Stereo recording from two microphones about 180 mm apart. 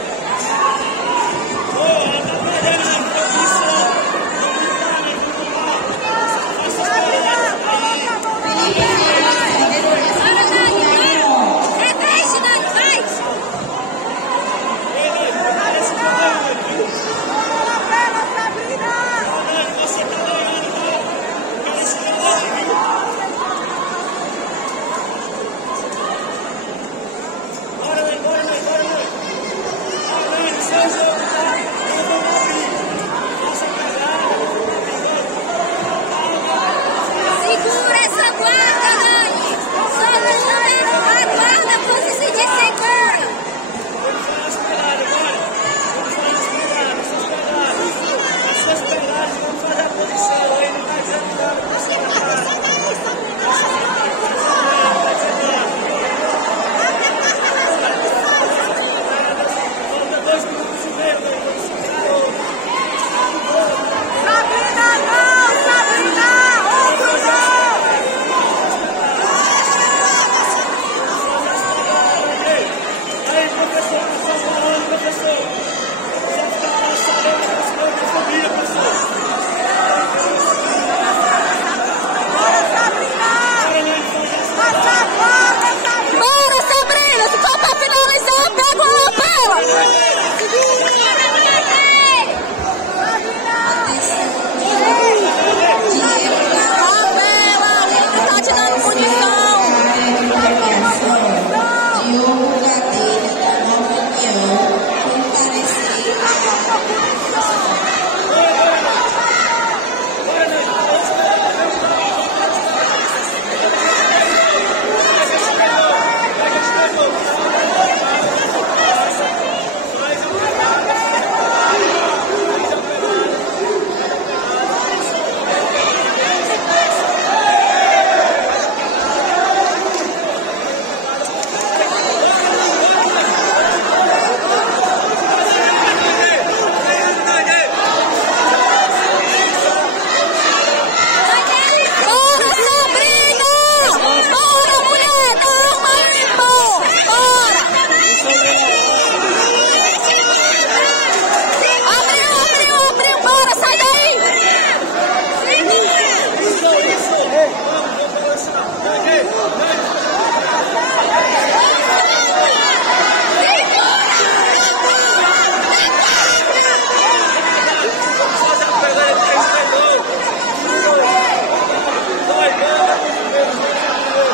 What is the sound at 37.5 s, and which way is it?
Chatter, 45° left (ahead or behind).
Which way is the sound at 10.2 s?
45° left (ahead or behind).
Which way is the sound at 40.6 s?
45° left (ahead or behind).